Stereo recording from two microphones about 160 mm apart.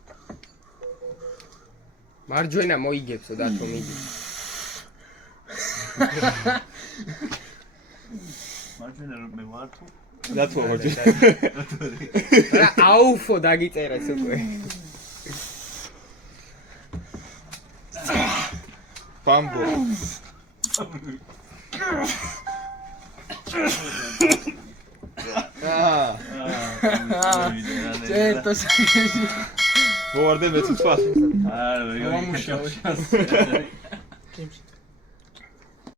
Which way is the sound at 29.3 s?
5° right (ahead or behind).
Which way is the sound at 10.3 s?
65° right (ahead or behind).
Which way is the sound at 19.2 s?
80° right.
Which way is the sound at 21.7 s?
5° left (ahead or behind).